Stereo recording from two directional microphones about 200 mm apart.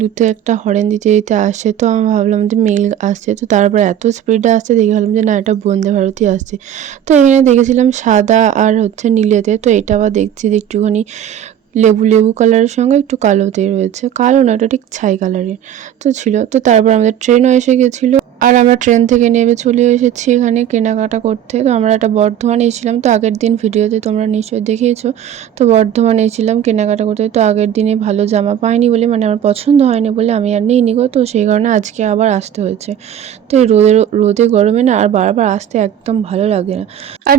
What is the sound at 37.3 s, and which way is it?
Speech, 45° right (ahead or behind).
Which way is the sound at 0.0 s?
35° right (ahead or behind).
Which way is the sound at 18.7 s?
35° right (ahead or behind).